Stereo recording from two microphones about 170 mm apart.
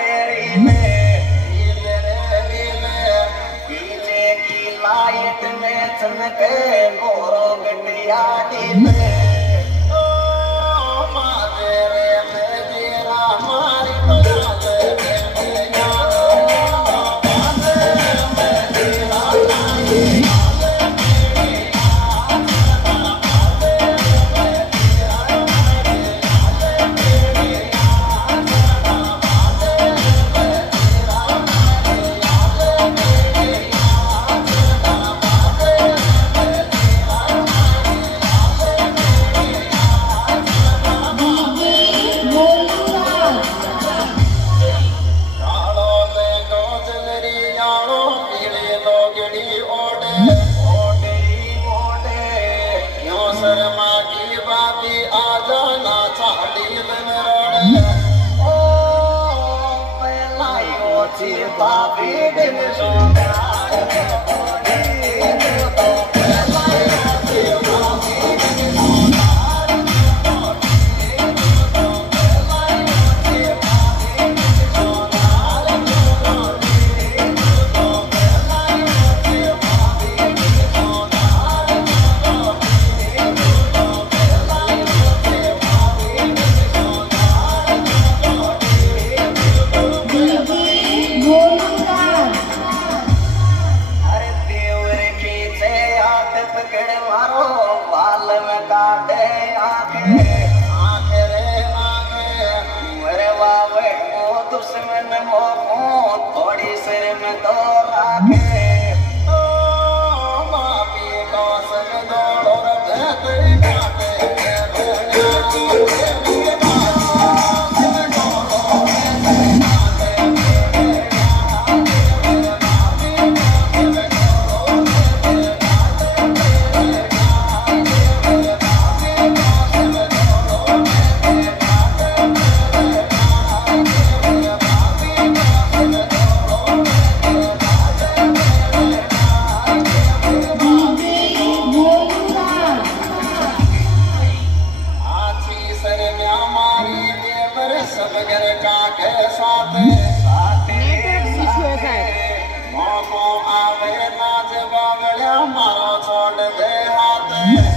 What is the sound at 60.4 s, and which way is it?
Music, 35° right (ahead or behind).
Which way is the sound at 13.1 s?
35° right (ahead or behind).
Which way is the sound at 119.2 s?
30° right (ahead or behind).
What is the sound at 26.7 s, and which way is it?
Music, 45° right (ahead or behind).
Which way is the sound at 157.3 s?
40° right (ahead or behind).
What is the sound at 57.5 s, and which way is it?
Music, 35° right (ahead or behind).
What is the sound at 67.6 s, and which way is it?
Music, 35° right (ahead or behind).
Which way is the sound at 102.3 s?
35° right (ahead or behind).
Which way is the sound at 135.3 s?
30° right (ahead or behind).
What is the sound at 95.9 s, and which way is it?
Music, 45° right (ahead or behind).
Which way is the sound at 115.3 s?
30° right (ahead or behind).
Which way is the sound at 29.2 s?
40° right (ahead or behind).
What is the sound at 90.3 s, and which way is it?
Music, 45° right (ahead or behind).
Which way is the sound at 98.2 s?
25° right (ahead or behind).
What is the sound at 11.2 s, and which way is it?
Music, 45° right (ahead or behind).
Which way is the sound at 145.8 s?
35° right (ahead or behind).